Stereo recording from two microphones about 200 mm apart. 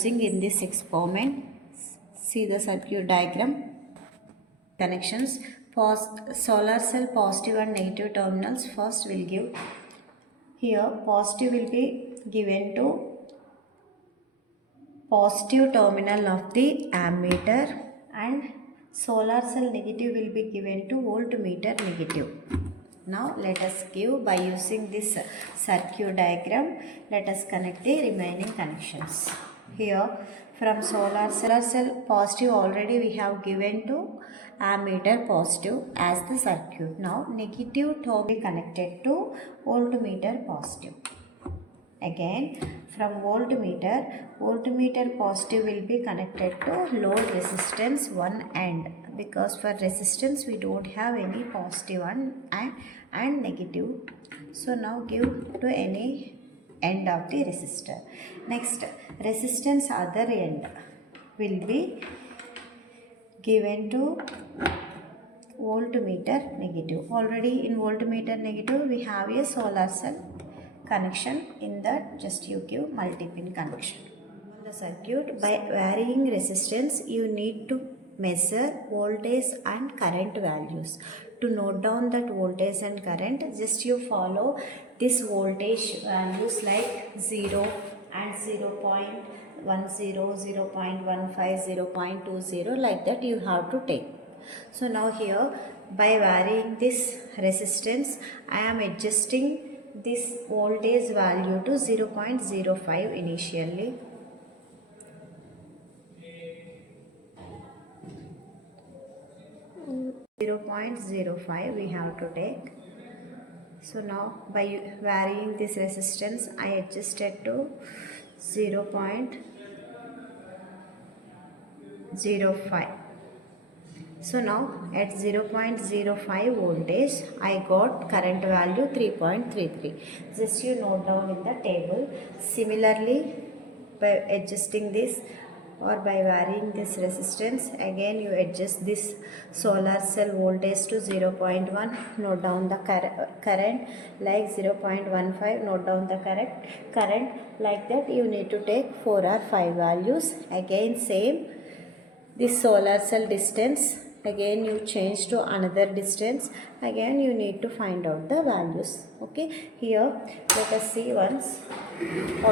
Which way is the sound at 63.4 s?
40° right (ahead or behind).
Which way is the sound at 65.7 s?
45° right (ahead or behind).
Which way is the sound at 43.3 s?
45° right (ahead or behind).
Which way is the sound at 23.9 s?
40° right (ahead or behind).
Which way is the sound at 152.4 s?
25° right (ahead or behind).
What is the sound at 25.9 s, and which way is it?
A woman's voice, 35° right (ahead or behind).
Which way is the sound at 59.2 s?
40° right (ahead or behind).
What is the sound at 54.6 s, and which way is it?
A woman's voice, 45° right (ahead or behind).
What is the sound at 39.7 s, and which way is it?
A woman's voice, 45° right (ahead or behind).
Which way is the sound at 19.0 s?
45° right (ahead or behind).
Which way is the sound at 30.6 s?
45° right (ahead or behind).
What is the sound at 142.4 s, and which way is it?
A woman's voice, 20° right (ahead or behind).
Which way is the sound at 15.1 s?
45° right (ahead or behind).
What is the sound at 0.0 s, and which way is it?
A woman's voice, 30° right (ahead or behind).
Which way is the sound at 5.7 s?
50° right (ahead or behind).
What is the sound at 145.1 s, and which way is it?
A woman's voice, 25° right (ahead or behind).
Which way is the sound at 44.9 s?
45° right (ahead or behind).